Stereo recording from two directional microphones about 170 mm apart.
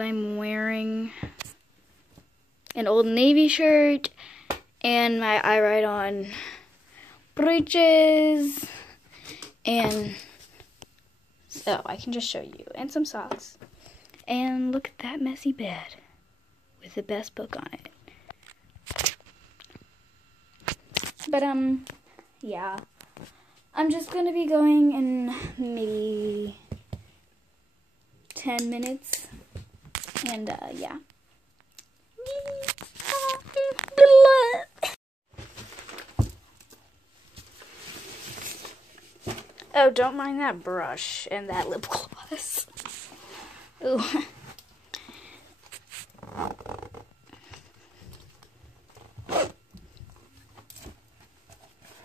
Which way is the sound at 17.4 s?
Centre (ahead or behind).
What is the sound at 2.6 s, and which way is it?
Speech, 5° right (ahead or behind).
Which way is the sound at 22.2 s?
10° right (ahead or behind).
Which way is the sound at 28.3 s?
10° right (ahead or behind).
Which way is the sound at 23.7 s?
5° right (ahead or behind).